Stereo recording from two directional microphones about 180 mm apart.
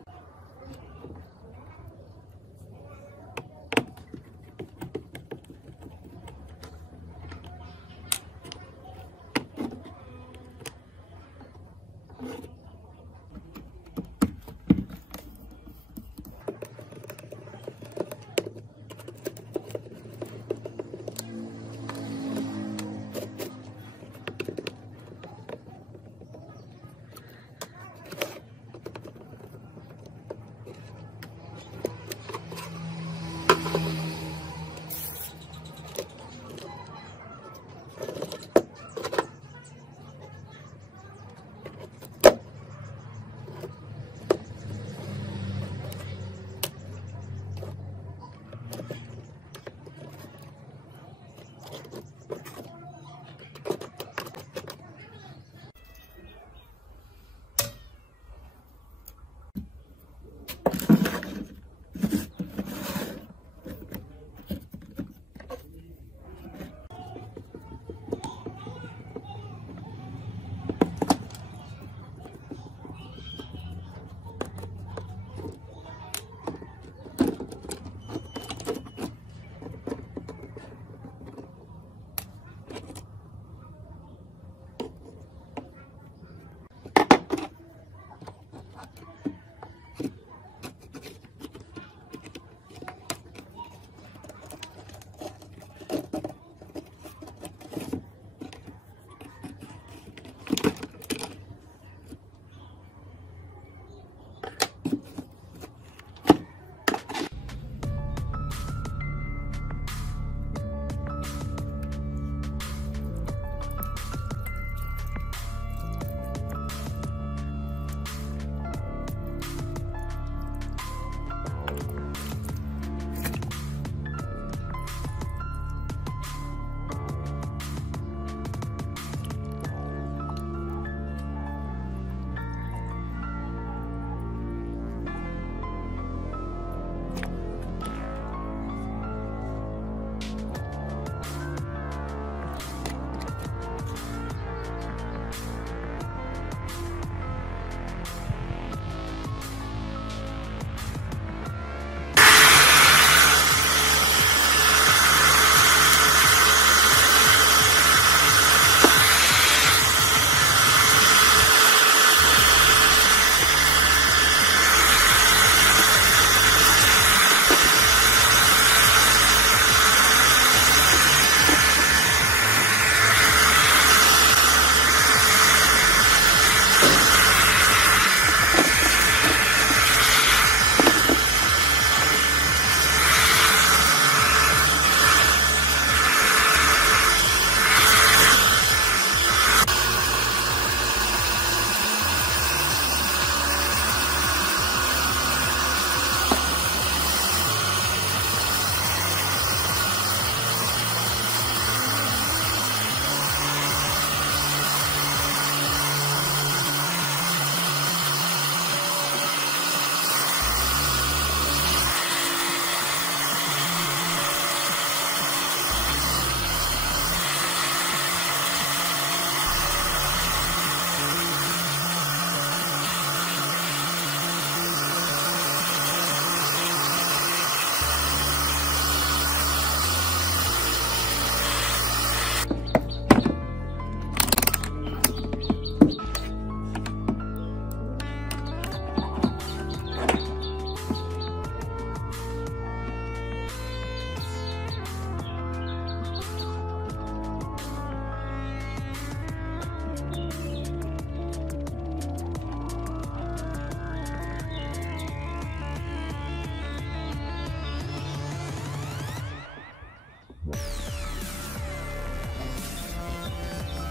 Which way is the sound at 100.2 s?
Centre (ahead or behind).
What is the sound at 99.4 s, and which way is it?
Music, 5° right (ahead or behind).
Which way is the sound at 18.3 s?
10° right (ahead or behind).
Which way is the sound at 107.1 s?
Centre (ahead or behind).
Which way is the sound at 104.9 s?
15° right (ahead or behind).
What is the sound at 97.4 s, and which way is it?
Rub, 5° right (ahead or behind).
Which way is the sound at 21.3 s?
20° right (ahead or behind).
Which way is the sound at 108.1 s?
Centre (ahead or behind).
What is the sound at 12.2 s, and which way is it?
Roaring cats, 25° right (ahead or behind).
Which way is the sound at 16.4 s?
10° right (ahead or behind).